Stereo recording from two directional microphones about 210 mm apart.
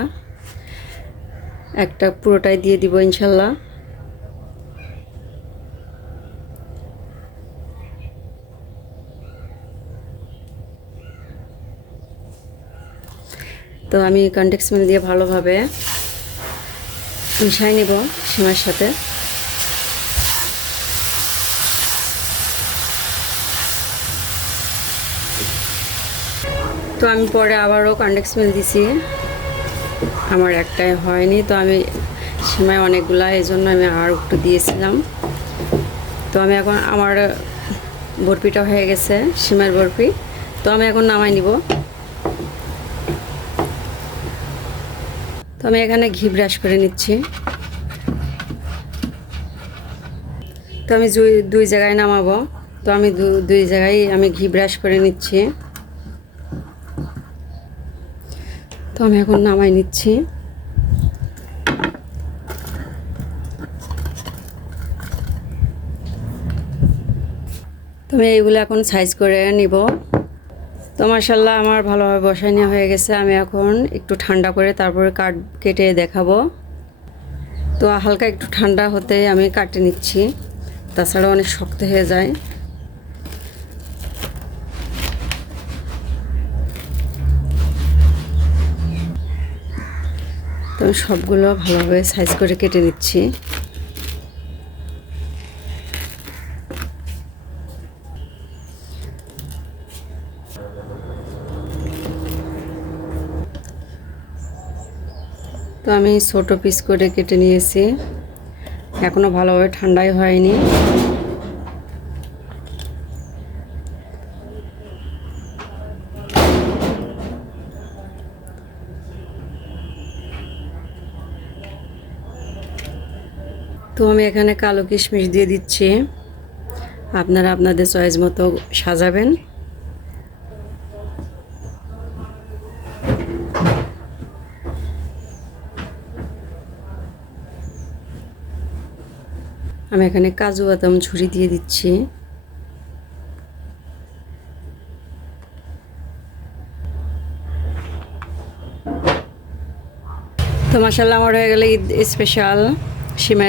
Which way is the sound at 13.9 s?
50° left (ahead or behind).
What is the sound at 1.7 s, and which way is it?
Speech, 40° left (ahead or behind).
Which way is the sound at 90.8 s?
45° left (ahead or behind).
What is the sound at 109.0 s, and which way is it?
Speech, 45° left (ahead or behind).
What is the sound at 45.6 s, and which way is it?
Speech, 45° left (ahead or behind).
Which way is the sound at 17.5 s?
50° left (ahead or behind).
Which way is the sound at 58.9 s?
40° left (ahead or behind).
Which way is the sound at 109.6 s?
45° left (ahead or behind).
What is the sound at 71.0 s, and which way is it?
Speech, 45° left (ahead or behind).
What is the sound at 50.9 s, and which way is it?
Speech, 55° left (ahead or behind).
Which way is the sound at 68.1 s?
40° left (ahead or behind).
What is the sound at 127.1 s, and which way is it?
Speech, 50° left (ahead or behind).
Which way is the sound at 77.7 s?
50° left (ahead or behind).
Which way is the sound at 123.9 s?
50° left (ahead or behind).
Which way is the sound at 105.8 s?
45° left (ahead or behind).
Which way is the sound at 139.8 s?
50° left (ahead or behind).